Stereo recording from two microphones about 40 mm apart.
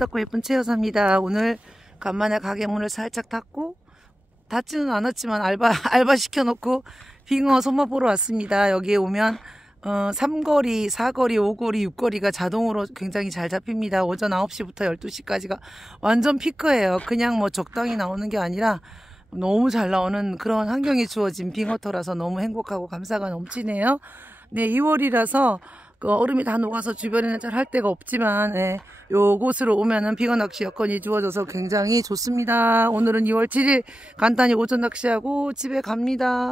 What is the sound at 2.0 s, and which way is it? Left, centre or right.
Speech, centre.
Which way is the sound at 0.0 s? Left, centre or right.
Centre.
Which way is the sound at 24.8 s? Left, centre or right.
Right.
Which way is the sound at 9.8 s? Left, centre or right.
Centre.